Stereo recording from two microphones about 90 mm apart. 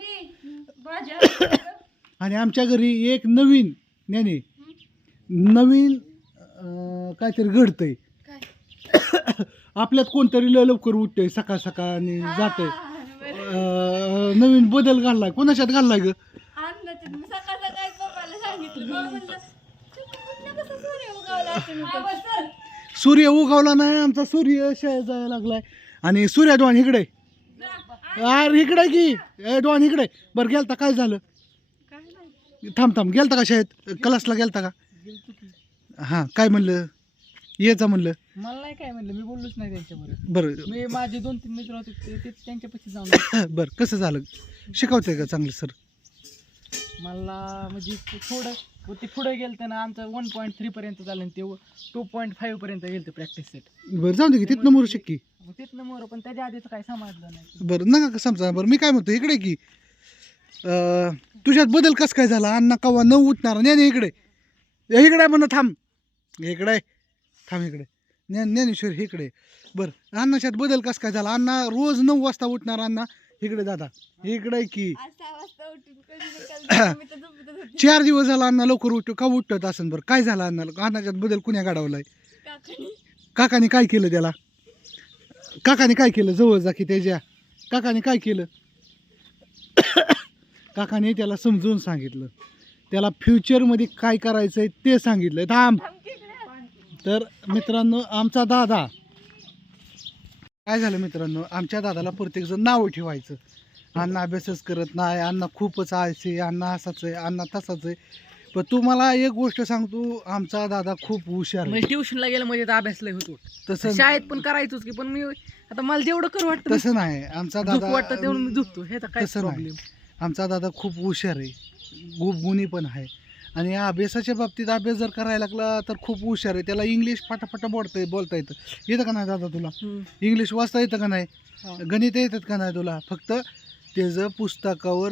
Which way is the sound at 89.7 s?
10° left (ahead or behind).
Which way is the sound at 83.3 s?
15° right (ahead or behind).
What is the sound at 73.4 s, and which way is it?
A man's voice, 35° right (ahead or behind).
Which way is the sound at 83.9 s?
30° right (ahead or behind).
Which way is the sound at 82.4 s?
Centre (ahead or behind).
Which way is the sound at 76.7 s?
5° right (ahead or behind).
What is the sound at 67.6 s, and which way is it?
Speech, 15° left (ahead or behind).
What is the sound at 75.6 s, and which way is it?
Speech, 15° left (ahead or behind).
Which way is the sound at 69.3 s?
5° right (ahead or behind).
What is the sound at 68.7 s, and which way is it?
Speech, 20° right (ahead or behind).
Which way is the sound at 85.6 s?
Centre (ahead or behind).